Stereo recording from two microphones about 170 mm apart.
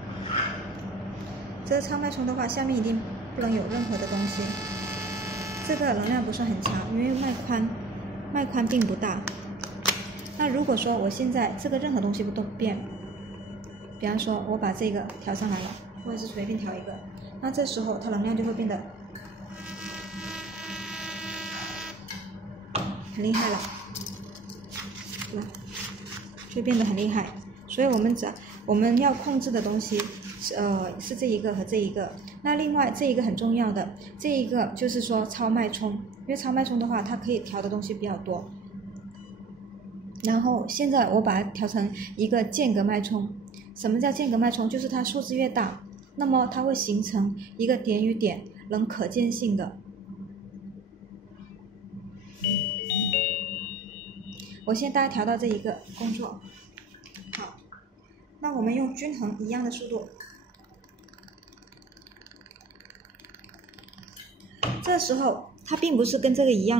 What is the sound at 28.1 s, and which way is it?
A woman's voice, 50° right (ahead or behind).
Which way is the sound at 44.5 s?
55° right (ahead or behind).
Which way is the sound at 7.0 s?
55° right (ahead or behind).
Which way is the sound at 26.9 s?
50° right (ahead or behind).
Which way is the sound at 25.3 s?
55° right (ahead or behind).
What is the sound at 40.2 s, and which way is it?
A woman's voice, 55° right (ahead or behind).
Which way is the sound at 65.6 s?
35° right (ahead or behind).